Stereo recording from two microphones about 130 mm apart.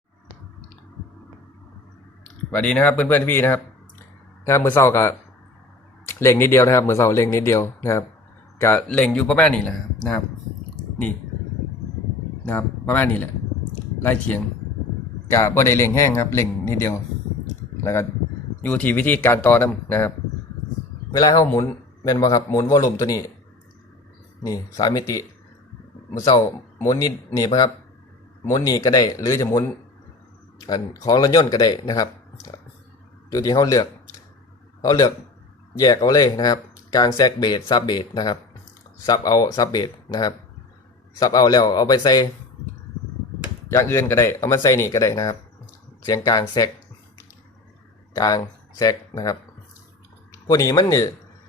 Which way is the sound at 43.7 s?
20° left (ahead or behind).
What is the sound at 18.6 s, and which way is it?
A man's voice, 15° left (ahead or behind).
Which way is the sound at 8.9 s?
5° left (ahead or behind).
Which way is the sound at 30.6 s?
30° left (ahead or behind).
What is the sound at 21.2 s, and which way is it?
A man's voice, 30° left (ahead or behind).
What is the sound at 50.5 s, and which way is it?
Speech, 25° left (ahead or behind).